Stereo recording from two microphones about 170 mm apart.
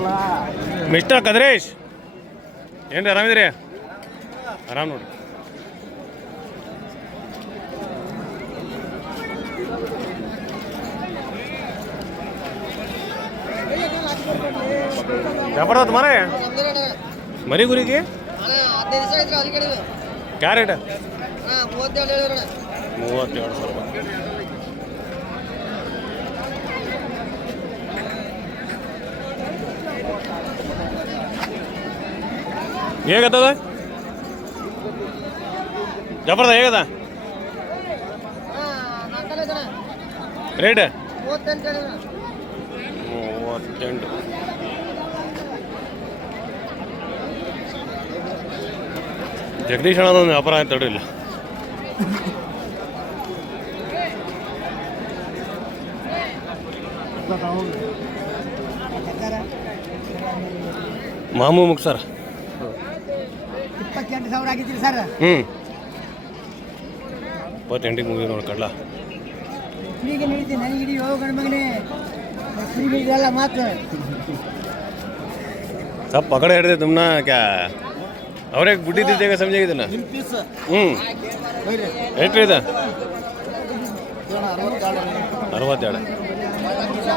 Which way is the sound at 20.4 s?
10° right (ahead or behind).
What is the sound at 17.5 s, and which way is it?
Speech, 10° right (ahead or behind).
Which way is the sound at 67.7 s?
5° right (ahead or behind).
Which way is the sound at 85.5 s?
10° right (ahead or behind).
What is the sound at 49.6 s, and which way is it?
A man's voice, 10° right (ahead or behind).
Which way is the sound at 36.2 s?
5° right (ahead or behind).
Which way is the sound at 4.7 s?
5° right (ahead or behind).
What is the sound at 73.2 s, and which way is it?
Speech, 30° right (ahead or behind).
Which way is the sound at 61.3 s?
5° right (ahead or behind).